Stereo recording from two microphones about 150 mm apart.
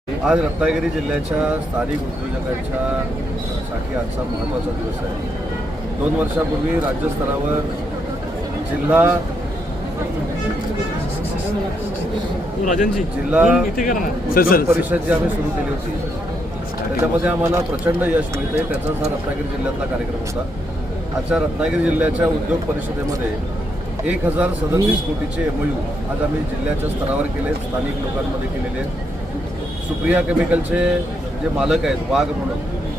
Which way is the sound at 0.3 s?
5° right (ahead or behind).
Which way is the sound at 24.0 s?
10° right (ahead or behind).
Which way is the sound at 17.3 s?
15° right (ahead or behind).